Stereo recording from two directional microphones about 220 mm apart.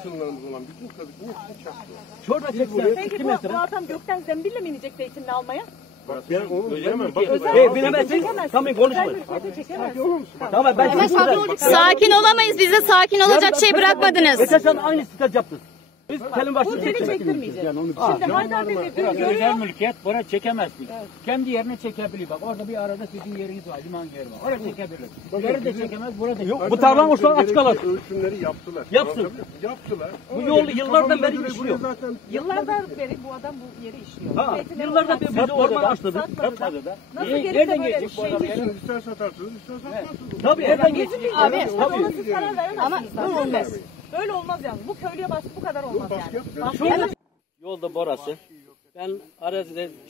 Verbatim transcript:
Sınırlarımız olan bütün kazıkların hepsini çaktı. Şurada çektiler. Peki bu, bu adam gökten zembille mi inecek zeytinini almaya? Bak ben onu bilemem. Hey bilemezsin. Tamam konuşma. Tamam ben sakin olamayız. Bize sakin olacak şey bırakmadınız. Geçen sen aynı staj yaptın. Biz kelim başını çektirmeyeceğiz. Yani şimdi Haydar Bey görüyor. Özel mülkiyet buna çekemezsin. Evet. Kendi yerine çekebilir. Bak orada bir arada sizin yeriniz var. Liman yeri var. Oraya çekebilir. Yeri de çekemez. Burada yok. Bu tarlan olsa açık alır. Ölçümleri yaptılar. Yapsın. Yaptılar. Bu yol yıllardan beri işliyor. Yıllardan beri bu adam bu yeri işliyor. Ha, yıllardan beri bizi orman açladı. Satmadı da. Nasıl nereden geçecek bu adam? İster satarsınız, ister satmazsınız. Tabii nereden geçecek? Abi tabii. Siz karar verin ama bu olmaz. Böyle olmaz yani. Bu köylüye baskı bu kadar olmaz yani. Yolda borası. Ben arazide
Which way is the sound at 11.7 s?
5° right (ahead or behind).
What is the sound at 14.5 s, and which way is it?
Speech, 15° left (ahead or behind).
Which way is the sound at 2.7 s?
20° left (ahead or behind).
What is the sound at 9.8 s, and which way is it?
Speech, 20° left (ahead or behind).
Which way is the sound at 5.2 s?
15° left (ahead or behind).